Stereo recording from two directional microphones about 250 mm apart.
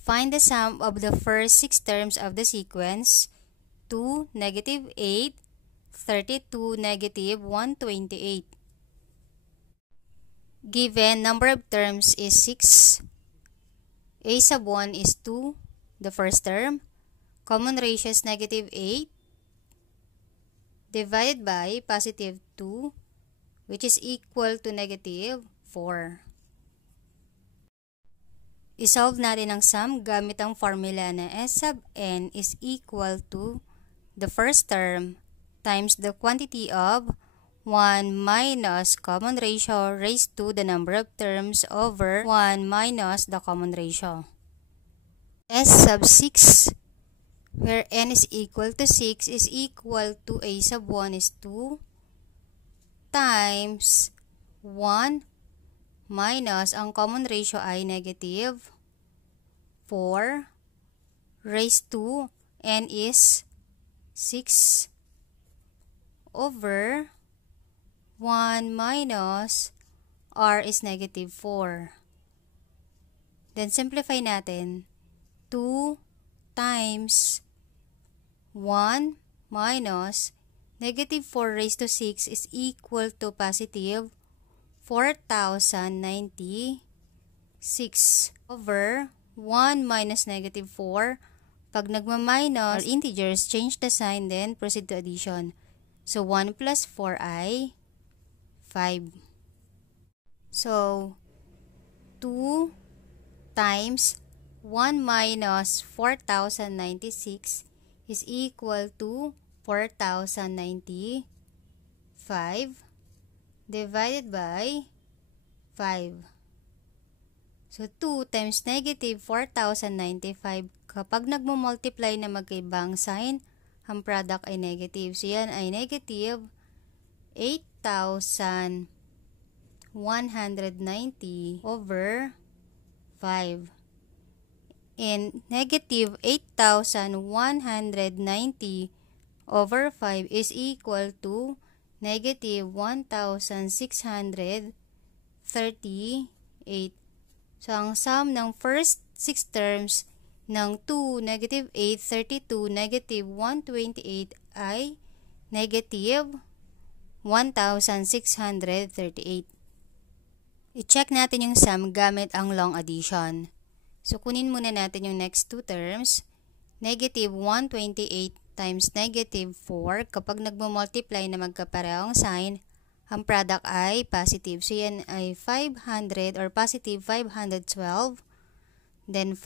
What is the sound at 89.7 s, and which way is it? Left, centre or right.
Speech, left.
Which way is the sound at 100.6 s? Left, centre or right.
Left.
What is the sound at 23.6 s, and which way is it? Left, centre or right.
A woman's voice, left.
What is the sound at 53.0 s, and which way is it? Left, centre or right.
Speech, left.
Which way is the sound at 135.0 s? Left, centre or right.
Left.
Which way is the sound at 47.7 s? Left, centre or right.
Left.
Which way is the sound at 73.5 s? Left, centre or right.
Left.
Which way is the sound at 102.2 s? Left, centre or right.
Left.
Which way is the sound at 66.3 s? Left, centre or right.
Left.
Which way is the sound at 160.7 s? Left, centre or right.
Left.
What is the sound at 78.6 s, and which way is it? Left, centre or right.
A woman's voice, left.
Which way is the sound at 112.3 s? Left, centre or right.
Left.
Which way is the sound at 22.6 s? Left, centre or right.
Left.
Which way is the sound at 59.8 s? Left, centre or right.
Left.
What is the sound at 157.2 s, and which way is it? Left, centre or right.
A woman's voice, left.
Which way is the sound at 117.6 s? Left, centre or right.
Left.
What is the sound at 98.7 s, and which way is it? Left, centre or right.
Speech, left.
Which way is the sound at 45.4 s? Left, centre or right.
Left.